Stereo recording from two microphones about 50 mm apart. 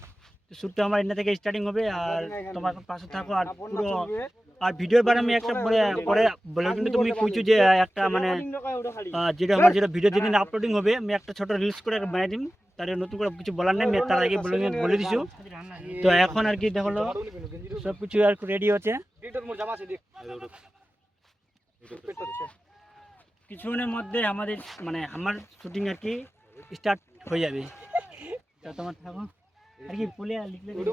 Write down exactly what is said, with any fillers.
তো শ্যুটটা আমার এখান থেকে স্টার্টিং হবে আর তোমার পাশে থাকো আর পুরো আর ভিডিওর বারে আমি একটা পরে পরে বলে কিন্তু তুমি কইছো যে একটা মানে যেটা আমার যেটা ভিডিও যেদিন আপলোডিং হবে আমি একটা ছোট রিলস করে বানিয়ে দিম তার নতুন করে কিছু বলার নেই আমি তার আগে বলে বলে দিছো তো এখন আর কি দেখো সব কিছু আর রেডি আছে কিছুক্ষণের মধ্যে আমাদের মানে আমার শুটিং আর কি স্টার্ট হয়ে যাবে তা তোমার থাকো আর কি বলে লিখলে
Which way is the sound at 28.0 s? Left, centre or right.
Centre.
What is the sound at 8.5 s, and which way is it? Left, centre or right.
A man's voice, left.